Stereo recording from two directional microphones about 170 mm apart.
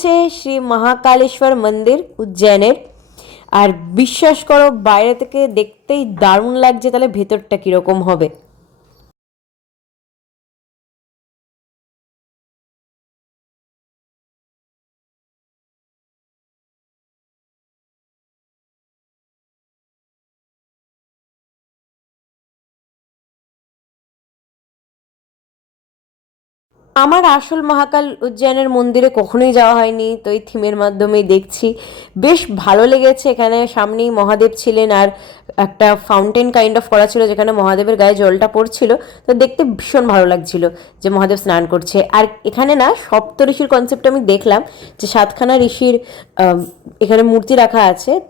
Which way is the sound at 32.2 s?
25° left (ahead or behind).